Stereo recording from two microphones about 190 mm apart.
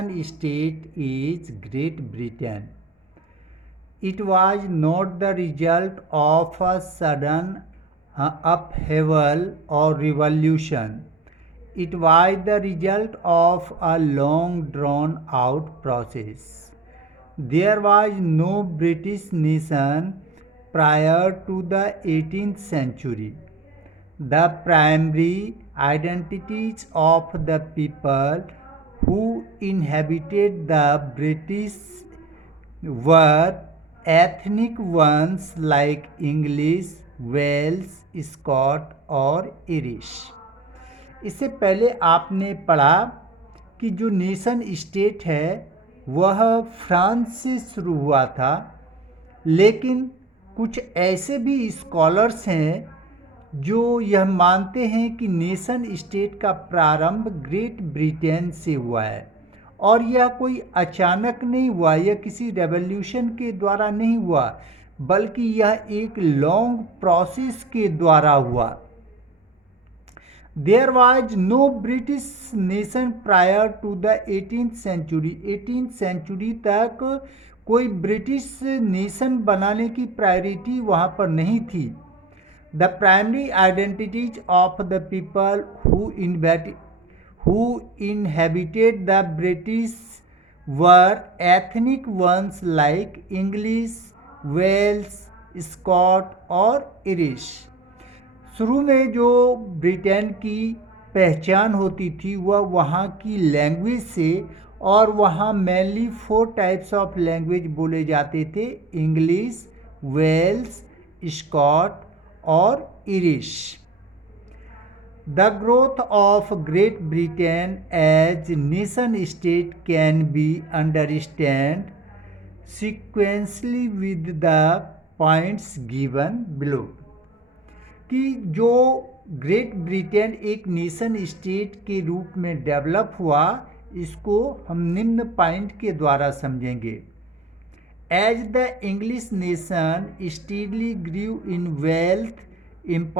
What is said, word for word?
state is Great Britain. It was not the result of a sudden uh, upheaval or revolution. It was the result of a long drawn out process. There was no British nation prior to the eighteenth century. The primary identities of the people who inhabited the British were ethnic ones like English, Welsh, Scot और Irish. इससे पहले आपने पढ़ा कि जो nation state है वह France से शुरू हुआ था, लेकिन कुछ ऐसे भी स्कॉलर्स हैं जो यह मानते हैं कि नेशन स्टेट का प्रारंभ ग्रेट ब्रिटेन से हुआ है और यह कोई अचानक नहीं हुआ, यह किसी रेवोल्यूशन के द्वारा नहीं हुआ, बल्कि यह एक लॉन्ग प्रोसेस के द्वारा हुआ. There was know British nation prior to the eighteenth century. Eighteenth century तक कोई ब्रिटिश नेशन बनाने की प्रायोरिटी वहाँ पर नहीं थी. The primary identities of the people who InvIT who inhabited the British were ethnic ones like English, Welsh, Scot और Irish. शुरू में जो ब्रिटेन की पहचान होती थी वह वहाँ की लैंग्वेज से, और वहाँ mainly four types of language बोले जाते थे: इंग्लिश, वेल्स, स्कॉट और Irish. The growth of Great Britain as nation state can be understood sequentially with the points given below. कि जो ग्रेट ब्रिटेन एक नेशन स्टेट के रूप में डेवलप हुआ, इसको हम निम्न पॉइंट के द्वारा समझेंगे. As the English nation steadily grew in wealth,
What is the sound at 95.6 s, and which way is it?
Speech, 35° right (ahead or behind).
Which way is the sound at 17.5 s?
35° right (ahead or behind).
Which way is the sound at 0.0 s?
30° right (ahead or behind).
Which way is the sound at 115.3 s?
35° right (ahead or behind).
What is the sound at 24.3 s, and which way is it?
A woman's voice, 35° right (ahead or behind).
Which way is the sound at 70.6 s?
35° right (ahead or behind).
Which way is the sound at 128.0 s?
35° right (ahead or behind).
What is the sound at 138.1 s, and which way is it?
Speech, 35° right (ahead or behind).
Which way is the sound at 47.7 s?
25° right (ahead or behind).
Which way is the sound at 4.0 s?
35° right (ahead or behind).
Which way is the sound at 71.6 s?
35° right (ahead or behind).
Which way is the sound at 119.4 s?
35° right (ahead or behind).